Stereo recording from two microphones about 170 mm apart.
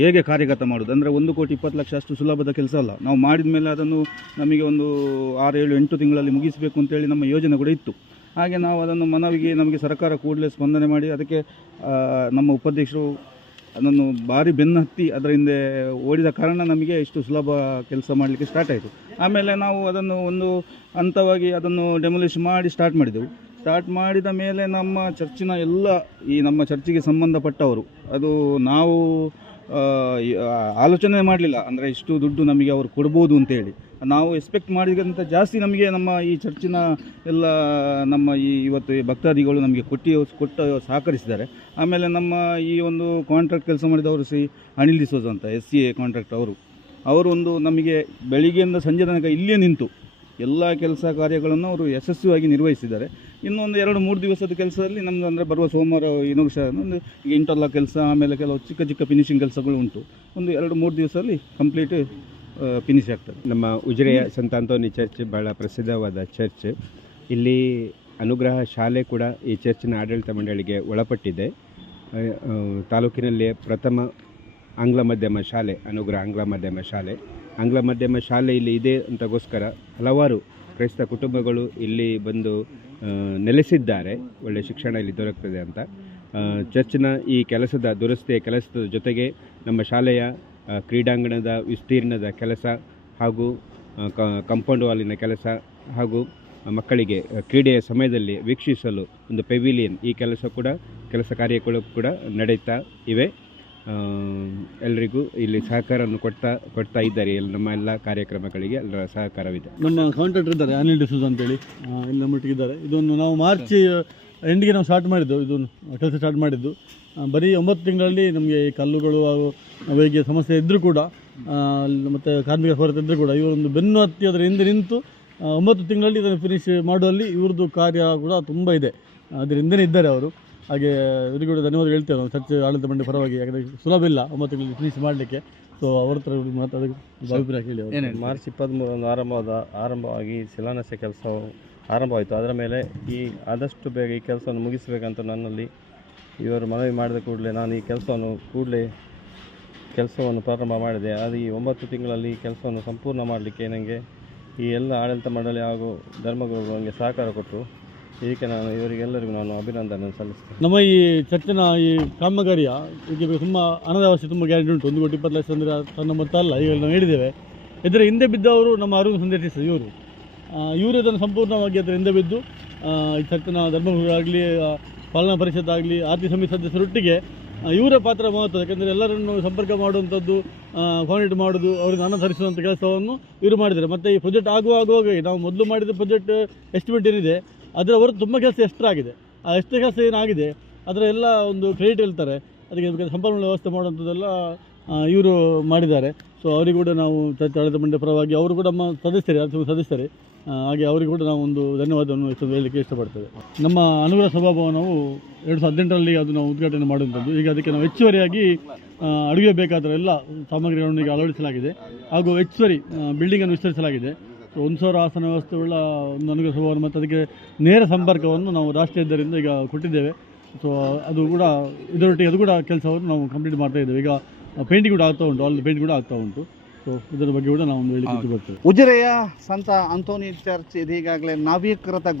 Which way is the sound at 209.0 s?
50° left (ahead or behind).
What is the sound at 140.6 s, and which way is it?
Speech, 55° left (ahead or behind).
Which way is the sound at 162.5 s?
40° left (ahead or behind).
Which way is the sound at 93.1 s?
55° left (ahead or behind).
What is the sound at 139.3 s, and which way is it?
Speech, 50° left (ahead or behind).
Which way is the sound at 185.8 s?
45° left (ahead or behind).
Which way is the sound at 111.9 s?
60° left (ahead or behind).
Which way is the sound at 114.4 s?
55° left (ahead or behind).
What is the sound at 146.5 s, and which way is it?
Speech, 75° left (ahead or behind).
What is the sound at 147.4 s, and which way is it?
Speech, 50° left (ahead or behind).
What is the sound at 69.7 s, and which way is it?
A man's voice, 55° left (ahead or behind).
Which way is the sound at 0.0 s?
50° left (ahead or behind).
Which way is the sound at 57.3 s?
40° left (ahead or behind).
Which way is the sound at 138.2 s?
60° left (ahead or behind).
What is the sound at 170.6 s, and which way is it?
Speech, 45° left (ahead or behind).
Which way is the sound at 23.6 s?
55° left (ahead or behind).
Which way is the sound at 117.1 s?
55° left (ahead or behind).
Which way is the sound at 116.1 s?
45° left (ahead or behind).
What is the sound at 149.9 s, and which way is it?
Speech, 50° left (ahead or behind).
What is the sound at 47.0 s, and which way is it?
A man's voice, 55° left (ahead or behind).